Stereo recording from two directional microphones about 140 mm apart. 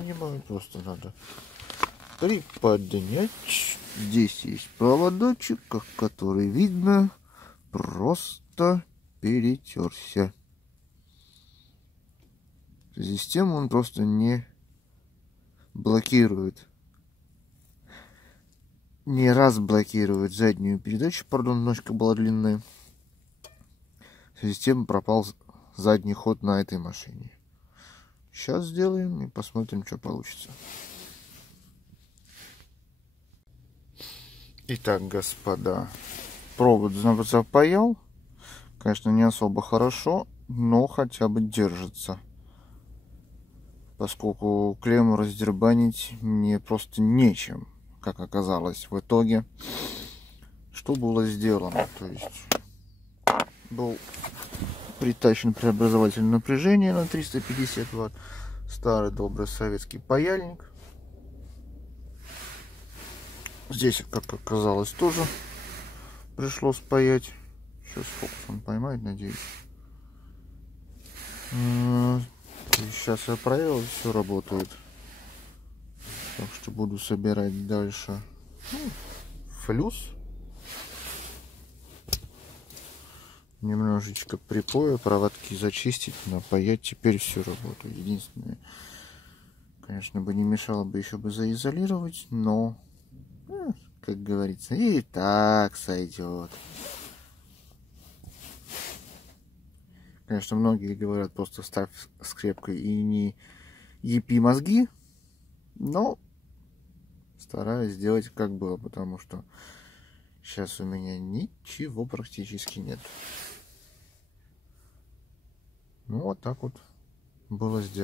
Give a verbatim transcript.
Не могу, просто надо приподнять. Здесь есть проводочек, как который видно, просто перетерся. В связи с тем он просто не блокирует. Не раз блокирует заднюю передачу, пардон, ножка была длинная. В связи с тем пропал задний ход на этой машине. Сейчас сделаем и посмотрим, что получится. Итак, господа, провод запаял. Конечно, не особо хорошо, но хотя бы держится. Поскольку клемму раздербанить мне просто нечем, как оказалось в итоге. Что было сделано? То есть был притащен преобразователь напряжения на триста пятьдесят ватт. Старый добрый советский паяльник. Здесь, как оказалось, тоже пришлось паять. Сейчас фокус он поймает, надеюсь. Сейчас я проверил, все работает. Так что буду собирать дальше. Флюс. Немножечко припоя, проводки зачистить, напаять. Теперь все работает. Единственное, конечно, бы не мешало бы еще бы заизолировать, но, как говорится, и так сойдет. Конечно, многие говорят, просто ставь скрепкой и не епи мозги, но стараюсь сделать как было, потому что сейчас у меня ничего практически нет. Ну, вот так вот было сделано.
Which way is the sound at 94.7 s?
25° left (ahead or behind).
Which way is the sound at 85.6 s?
55° left (ahead or behind).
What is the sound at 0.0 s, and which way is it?
Speech, 25° left (ahead or behind).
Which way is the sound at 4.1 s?
15° left (ahead or behind).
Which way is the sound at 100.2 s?
20° left (ahead or behind).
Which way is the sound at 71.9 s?
25° left (ahead or behind).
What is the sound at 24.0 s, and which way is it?
Speech, 20° left (ahead or behind).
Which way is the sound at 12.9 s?
20° left (ahead or behind).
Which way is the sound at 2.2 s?
35° left (ahead or behind).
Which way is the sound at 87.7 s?
35° left (ahead or behind).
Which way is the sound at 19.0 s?
20° left (ahead or behind).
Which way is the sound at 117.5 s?
35° left (ahead or behind).